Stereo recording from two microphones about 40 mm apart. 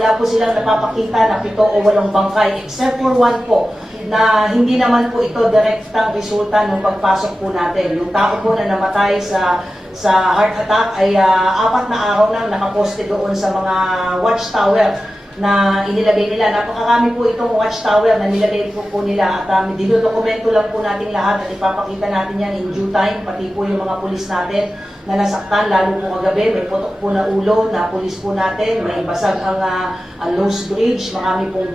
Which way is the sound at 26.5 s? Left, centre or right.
Centre.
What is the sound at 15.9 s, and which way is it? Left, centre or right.
Speech, centre.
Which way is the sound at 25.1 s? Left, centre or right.
Centre.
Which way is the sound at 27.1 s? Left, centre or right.
Centre.